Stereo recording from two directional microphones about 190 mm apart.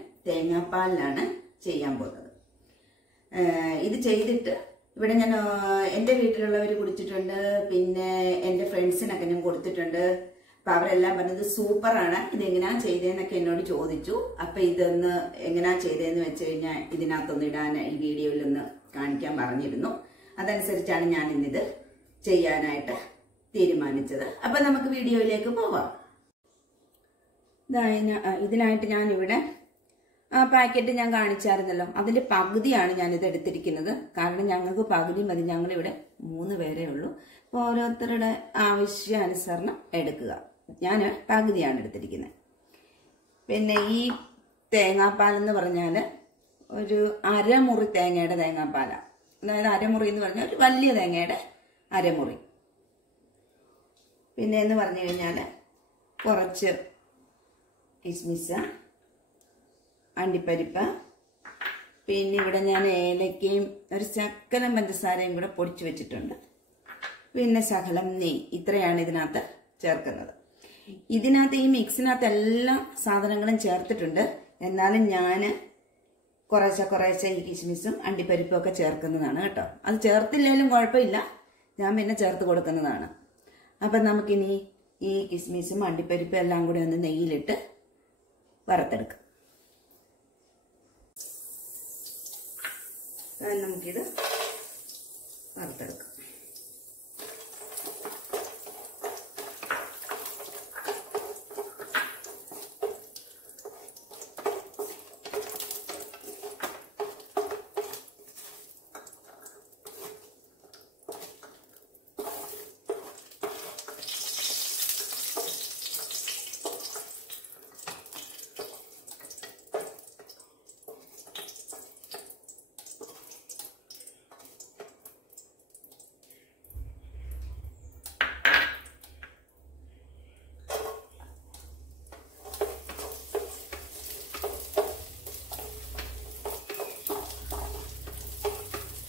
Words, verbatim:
തേങ്ങാപ്പാലിലാണ് ചെയ്യാൻ പോകുന്നത്. ഇത് ചെയ്തിട്ട് ഇവിടെ ഞാൻ എൻ്റെ വീട്ടിലുള്ളവർ കുടിച്ചിട്ടുണ്ട്, പിന്നെ എൻ്റെ ഫ്രണ്ട്സിനൊക്കെ ഞാൻ കൊടുത്തിട്ടുണ്ട്. അപ്പൊ അവരെല്ലാം പറഞ്ഞത് സൂപ്പറാണ്, ഇതെങ്ങനെയാ ചെയ്തതെന്നൊക്കെ എന്നോട് ചോദിച്ചു. അപ്പൊ ഇതൊന്ന് എങ്ങനെയാ ചെയ്തതെന്ന് വെച്ച് കഴിഞ്ഞാൽ ഇതിനകത്തൊന്ന് ഇടാൻ ഈ വീഡിയോയിൽ ഒന്ന് കാണിക്കാൻ പറഞ്ഞിരുന്നു. അതനുസരിച്ചാണ് ഞാൻ ഇന്നിത് ചെയ്യാനായിട്ട് തീരുമാനിച്ചത്. അപ്പൊ നമുക്ക് വീഡിയോയിലേക്ക് പോവാം. ഇതിനായിട്ട് ഞാൻ ഇവിടെ ആ പാക്കറ്റ് ഞാൻ കാണിച്ചായിരുന്നല്ലോ, അതിന്റെ പകുതിയാണ് ഞാനിത് എടുത്തിരിക്കുന്നത്. കാരണം ഞങ്ങൾക്ക് പകുതി മതി, ഞങ്ങളിവിടെ മൂന്ന് പേരേ ഉള്ളൂ. അപ്പൊ ഓരോരുത്തരുടെ ആവശ്യാനുസരണം എടുക്കുക. ഞാൻ പകുതിയാണ് എടുത്തിരിക്കുന്നത്. പിന്നെ ഈ തേങ്ങാപ്പാൽ എന്ന് പറഞ്ഞാൽ ഒരു അരമുറി തേങ്ങയുടെ തേങ്ങാപ്പാലാണ്. അതായത് അരമുറി എന്ന് പറഞ്ഞാൽ ഒരു വലിയ തേങ്ങയുടെ അരമുറി. പിന്നെ എന്ന് പറഞ്ഞു കഴിഞ്ഞാൽ കുറച്ച് കിസ്മിസ്, അണ്ടിപ്പരിപ്പ്, പിന്നെ ഇവിടെ ഞാൻ ഏലക്കയും ഒരു ശകലം പഞ്ചസാരയും കൂടെ പൊടിച്ചു വെച്ചിട്ടുണ്ട്. പിന്നെ ശകലം നെയ്യ്, ഇത്രയാണ് ഇതിനകത്ത് ചേർക്കുന്നത്. ഇതിനകത്ത് ഈ മിക്സിനകത്ത് എല്ലാ സാധനങ്ങളും ചേർത്തിട്ടുണ്ട്. എന്നാലും ഞാൻ കുറേശ്ശെ കുറേശ്ശെ ഈ കിസ്മിസും അണ്ടിപ്പരിപ്പും ഒക്കെ ചേർക്കുന്നതാണ് കേട്ടോ. അത് ചേർത്തില്ലെങ്കിലും കുഴപ്പമില്ല, ഞാൻ പിന്നെ ചേർത്ത് കൊടുക്കുന്നതാണ്. അപ്പം നമുക്കിനി ഈ കിസ്മിസും അണ്ടിപ്പരിപ്പും എല്ലാം കൂടി ഒന്ന് നെയ്യിലിട്ട് വറുത്തെടുക്കാം. നമുക്കിത് വറുത്തെടുക്കാം.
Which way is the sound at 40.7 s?
45° left (ahead or behind).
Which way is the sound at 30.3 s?
50° left (ahead or behind).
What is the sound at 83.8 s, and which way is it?
A woman's voice, 45° left (ahead or behind).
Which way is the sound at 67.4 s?
40° left (ahead or behind).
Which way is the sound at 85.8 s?
45° left (ahead or behind).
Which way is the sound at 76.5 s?
40° left (ahead or behind).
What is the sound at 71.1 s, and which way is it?
A woman's voice, 40° left (ahead or behind).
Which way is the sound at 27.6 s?
40° left (ahead or behind).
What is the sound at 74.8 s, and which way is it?
A woman's voice, 40° left (ahead or behind).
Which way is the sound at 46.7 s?
45° left (ahead or behind).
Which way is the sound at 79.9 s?
45° left (ahead or behind).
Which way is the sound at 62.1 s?
35° left (ahead or behind).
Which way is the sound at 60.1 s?
40° left (ahead or behind).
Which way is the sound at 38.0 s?
45° left (ahead or behind).